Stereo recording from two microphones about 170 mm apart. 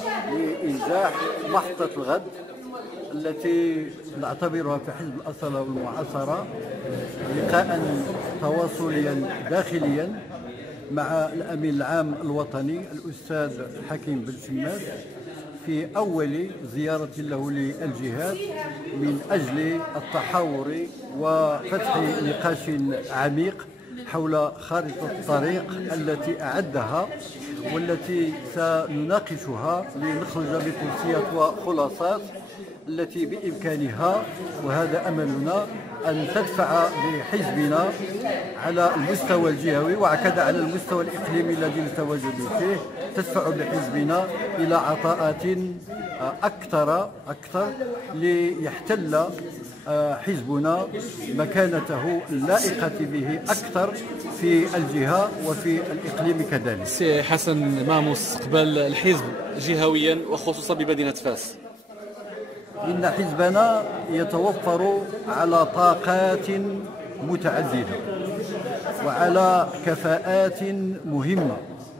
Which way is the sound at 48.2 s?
5° right (ahead or behind).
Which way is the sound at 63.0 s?
10° right (ahead or behind).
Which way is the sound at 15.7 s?
Centre (ahead or behind).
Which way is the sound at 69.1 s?
5° right (ahead or behind).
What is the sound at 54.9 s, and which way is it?
A man's voice, 5° right (ahead or behind).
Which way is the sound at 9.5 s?
5° right (ahead or behind).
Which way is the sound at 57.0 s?
35° right (ahead or behind).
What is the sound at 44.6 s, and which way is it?
Speech, 5° right (ahead or behind).